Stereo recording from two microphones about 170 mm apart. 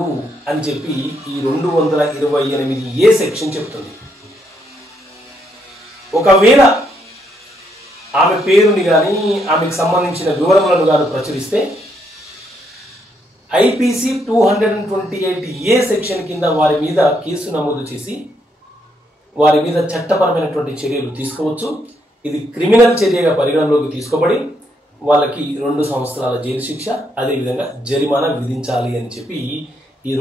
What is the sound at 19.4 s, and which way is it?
Speech, 5° right (ahead or behind).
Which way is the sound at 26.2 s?
10° right (ahead or behind).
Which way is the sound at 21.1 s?
10° right (ahead or behind).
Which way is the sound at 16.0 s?
15° left (ahead or behind).